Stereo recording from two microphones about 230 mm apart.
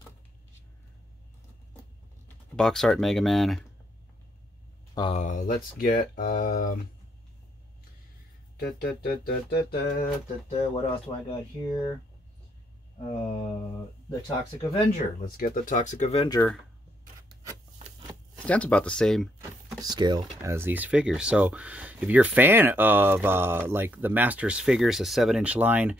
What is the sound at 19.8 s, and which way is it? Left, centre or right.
Speech, centre.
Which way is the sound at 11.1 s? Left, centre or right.
Centre.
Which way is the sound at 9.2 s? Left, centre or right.
Left.